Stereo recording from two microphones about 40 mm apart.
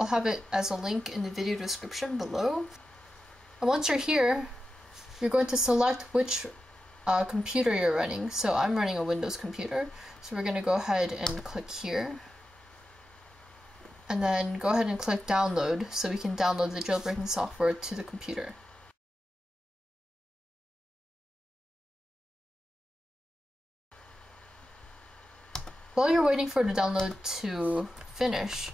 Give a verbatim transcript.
I'll have it as a link in the video description below. And once you're here, you're going to select which uh, computer you're running. So I'm running a Windows computer, so we're going to go ahead and click here. And then go ahead and click download so we can download the jailbreaking software to the computer. While you're waiting for the download to finish,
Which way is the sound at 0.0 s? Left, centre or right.
Centre.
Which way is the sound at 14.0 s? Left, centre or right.
Centre.